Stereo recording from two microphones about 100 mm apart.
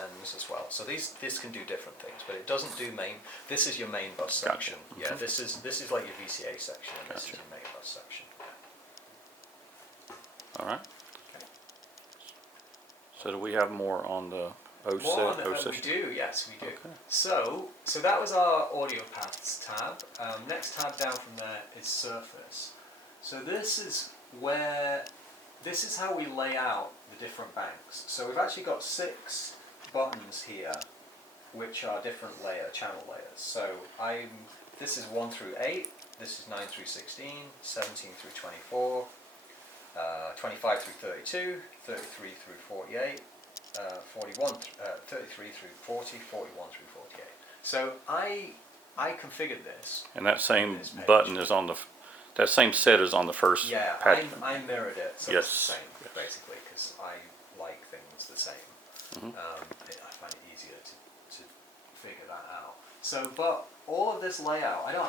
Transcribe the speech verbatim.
as well. So these this can do different things, but it doesn't do main. This is your main bus section. Gotcha. Yeah, this is this is like your V C A section, and gotcha. This is your main bus section. All right. Okay. So do we have more on the O section? We do, yes, we do. Okay. So so that was our audio paths tab. Um, next tab down from there is surface. So this is where this is how we lay out the different banks. So we've actually got six buttons here, which are different layer channel layers. So I'm this is one through eight. This is nine through sixteen, seventeen through twenty-four, uh, twenty-five through thirty-two, thirty-three through forty-eight, uh, forty-one, uh, thirty-three through forty, forty-one through forty-eight. So I I configured this. And that same button is on the that same set is on the first. Yeah, I I mirrored it, so yes. It's the same yes. basically because I like things the same. Mm-hmm. um, it, I find it easier to to figure that out. So, but all of this layout, I don't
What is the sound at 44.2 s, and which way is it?
Speech, 15° left (ahead or behind).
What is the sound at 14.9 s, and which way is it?
Speech, 20° right (ahead or behind).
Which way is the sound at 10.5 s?
5° right (ahead or behind).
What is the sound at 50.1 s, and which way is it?
Speech, 15° right (ahead or behind).